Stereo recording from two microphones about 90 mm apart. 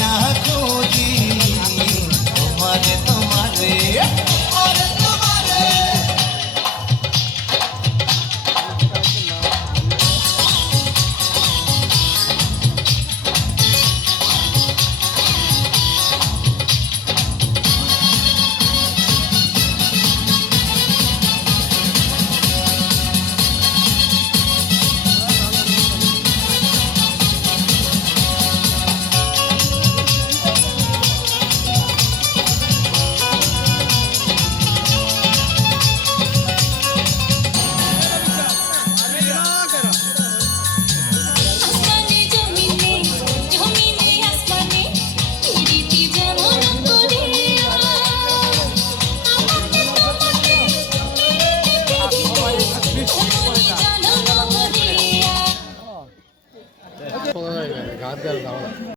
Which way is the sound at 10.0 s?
35° right (ahead or behind).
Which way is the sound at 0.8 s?
45° right (ahead or behind).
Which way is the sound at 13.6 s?
45° right (ahead or behind).